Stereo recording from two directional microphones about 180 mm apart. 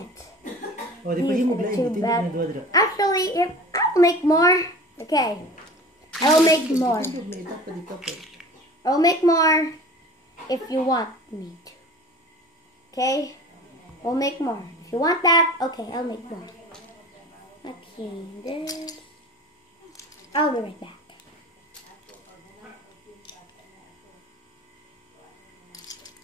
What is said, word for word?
Oh, di pwede mo glain. Actually, if I'll make more, okay. I'll make more. I'll make more if you want me to. Okay? We'll make more. If you want that, okay, I'll make more. Okay, this. I'll be right back.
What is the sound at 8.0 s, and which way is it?
Speech, centre (ahead or behind).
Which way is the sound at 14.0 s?
20° left (ahead or behind).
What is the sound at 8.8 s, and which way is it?
A woman's voice, 20° left (ahead or behind).